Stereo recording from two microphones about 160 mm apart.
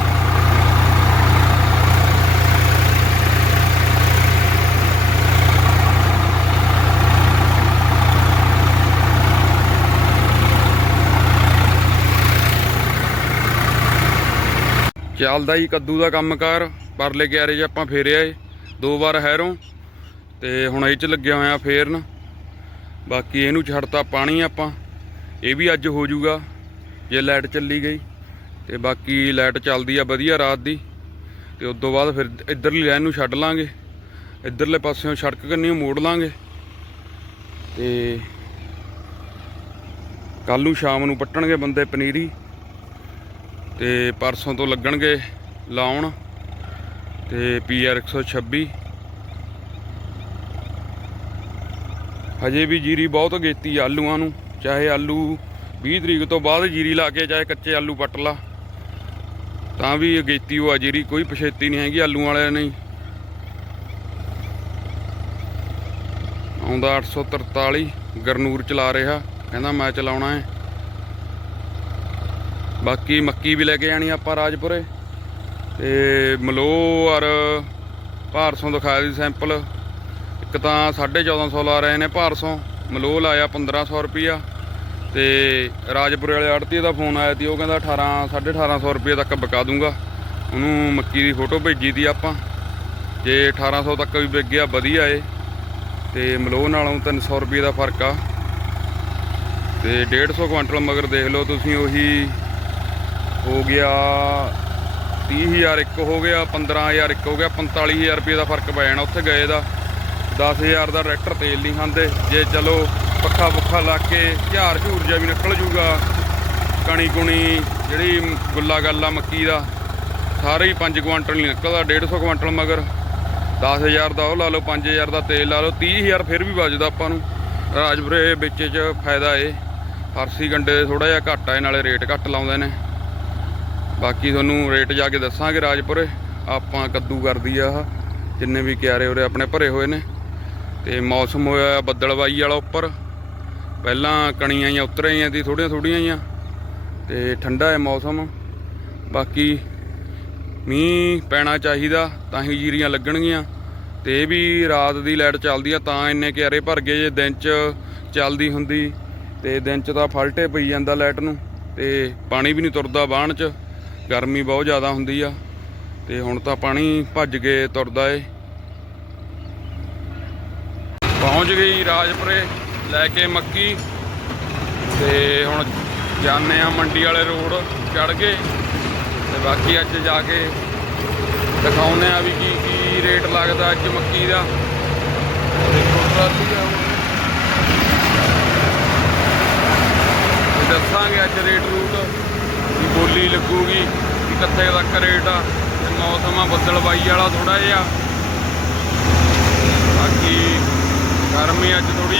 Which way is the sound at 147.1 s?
15° right (ahead or behind).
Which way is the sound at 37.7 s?
20° right (ahead or behind).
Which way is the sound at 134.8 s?
5° right (ahead or behind).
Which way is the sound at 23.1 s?
5° left (ahead or behind).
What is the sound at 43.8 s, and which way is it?
Speech, centre (ahead or behind).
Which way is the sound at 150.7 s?
Centre (ahead or behind).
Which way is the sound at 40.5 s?
20° right (ahead or behind).